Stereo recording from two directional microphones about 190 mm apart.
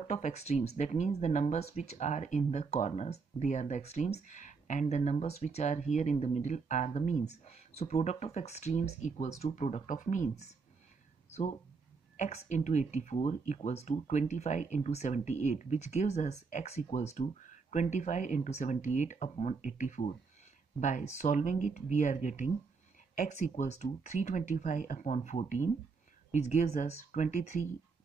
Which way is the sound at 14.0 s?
35° left (ahead or behind).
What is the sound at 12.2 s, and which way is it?
Speech, 40° left (ahead or behind).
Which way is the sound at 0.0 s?
40° left (ahead or behind).